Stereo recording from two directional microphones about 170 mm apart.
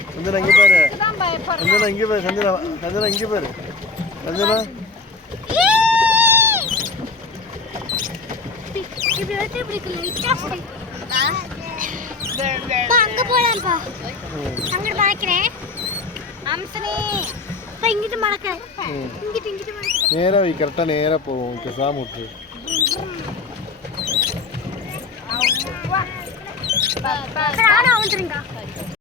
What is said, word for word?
சந்தனா இங்க பாரு. சந்தனா இங்க பாரு. சந்தனா சந்தனா இங்க பாரு. சந்தனா இப்படி வந்து இப்படி லைட்டா பா அங்க போலாம் பா. அங்க பாக்குறேன். அம்சனே பா இங்கிட்டு மடக்க. இங்கிட்டு இங்கிட்டு மடக்க. நேரா வை கரெக்ட்டா நேரா போவோம். பேசாம விட்டு. பா பா நான் வந்துறேங்க.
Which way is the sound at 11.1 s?
80° right.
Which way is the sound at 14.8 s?
55° right (ahead or behind).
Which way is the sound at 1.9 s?
20° left (ahead or behind).